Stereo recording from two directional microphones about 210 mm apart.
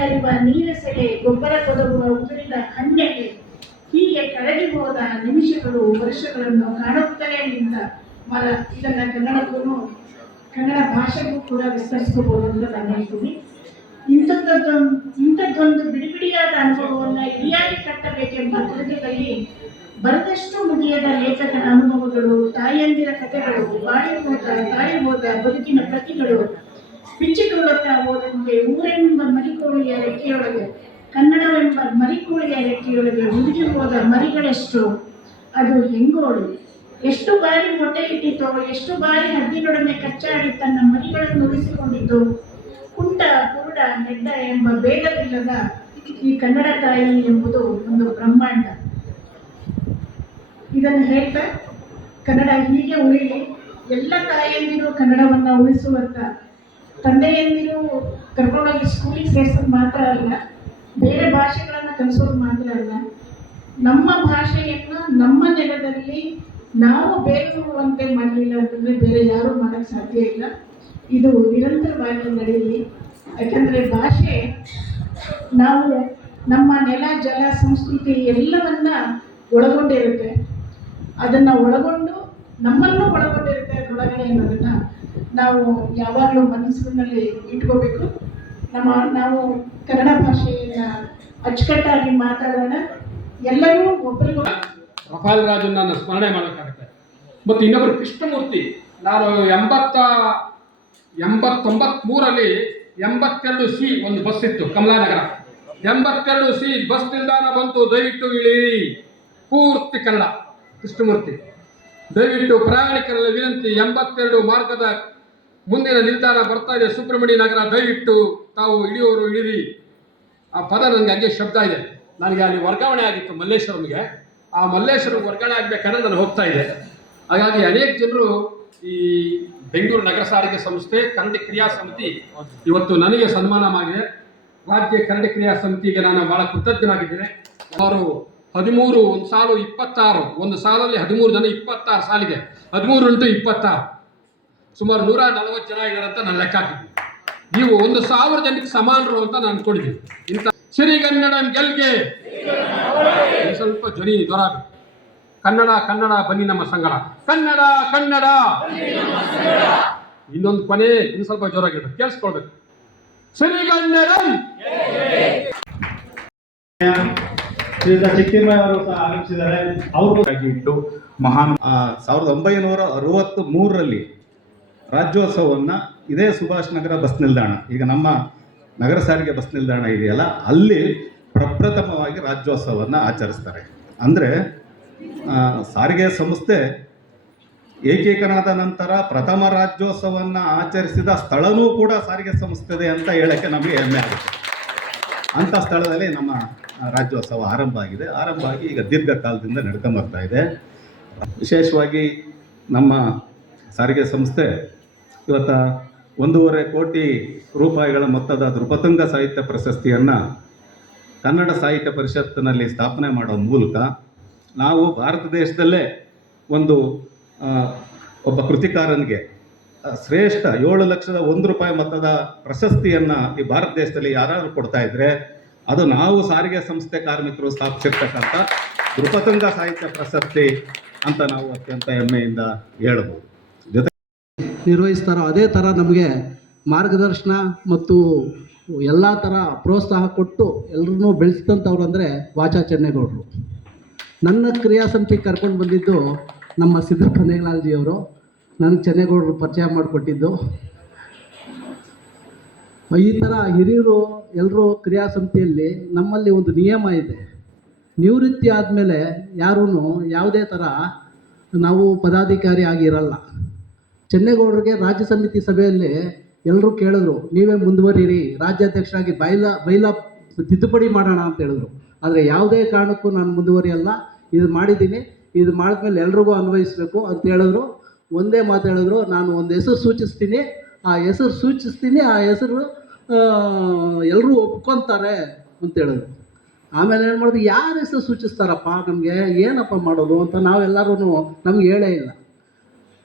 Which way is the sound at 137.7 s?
50° right (ahead or behind).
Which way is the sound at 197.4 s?
55° right (ahead or behind).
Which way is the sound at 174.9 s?
55° right (ahead or behind).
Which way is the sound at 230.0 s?
60° right (ahead or behind).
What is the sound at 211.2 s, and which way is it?
A man's voice, 55° right (ahead or behind).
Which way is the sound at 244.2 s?
55° right (ahead or behind).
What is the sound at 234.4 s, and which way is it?
A man's voice, 55° right (ahead or behind).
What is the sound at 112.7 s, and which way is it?
A man's voice, 50° right (ahead or behind).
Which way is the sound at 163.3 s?
20° left (ahead or behind).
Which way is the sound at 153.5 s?
40° right (ahead or behind).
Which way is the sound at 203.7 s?
55° right (ahead or behind).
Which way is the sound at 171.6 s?
55° right (ahead or behind).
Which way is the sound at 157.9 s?
15° left (ahead or behind).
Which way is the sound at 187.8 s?
55° right (ahead or behind).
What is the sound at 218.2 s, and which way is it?
A man's voice, 55° right (ahead or behind).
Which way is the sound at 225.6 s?
55° right (ahead or behind).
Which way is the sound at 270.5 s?
55° right (ahead or behind).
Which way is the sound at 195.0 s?
35° right (ahead or behind).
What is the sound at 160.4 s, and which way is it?
A man's voice, 15° left (ahead or behind).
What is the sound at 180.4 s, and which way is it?
A man's voice, 55° right (ahead or behind).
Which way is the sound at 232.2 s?
55° right (ahead or behind).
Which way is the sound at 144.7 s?
50° right (ahead or behind).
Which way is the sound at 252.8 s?
55° right (ahead or behind).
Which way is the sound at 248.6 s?
55° right (ahead or behind).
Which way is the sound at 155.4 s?
10° left (ahead or behind).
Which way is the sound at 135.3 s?
35° right (ahead or behind).